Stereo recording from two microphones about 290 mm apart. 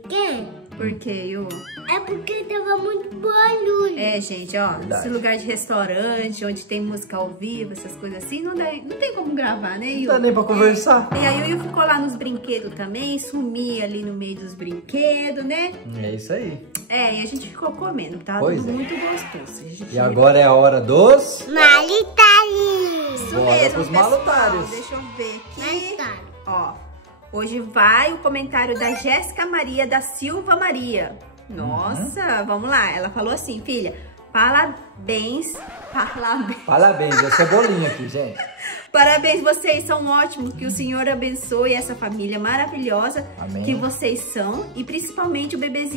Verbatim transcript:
Por quê? Por quê, Yu? É porque tava muito barulho. É, gente, ó, Verdade. Esse lugar de restaurante, onde tem música ao vivo, essas coisas assim, não, dá, não tem como gravar, né, Yu? Não dá nem pra conversar. É. E aí o Yu ficou lá nos brinquedos também, sumia ali no meio dos brinquedos, né? É isso aí. É, e a gente ficou comendo, tava pois tudo é. muito gostoso. E ia... agora é a hora dos... Malitários. Isso Bora mesmo, pessoal. Malutários. Deixa eu ver aqui. Ó, hoje vai o comentário da Jéssica Maria da Silva Maria. Nossa, uhum. vamos lá. Ela falou assim, filha, parabéns, parabéns. Parabéns, é cebolinha aqui, gente. Parabéns, vocês são ótimos. Que o Senhor abençoe essa família maravilhosa Amém. que vocês são. E principalmente o bebezinho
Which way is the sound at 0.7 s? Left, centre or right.
Centre.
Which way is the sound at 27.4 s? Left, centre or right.
Centre.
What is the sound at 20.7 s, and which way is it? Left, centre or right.
Speech, centre.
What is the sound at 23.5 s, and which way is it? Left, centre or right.
A woman's voice, centre.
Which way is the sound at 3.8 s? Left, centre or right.
Centre.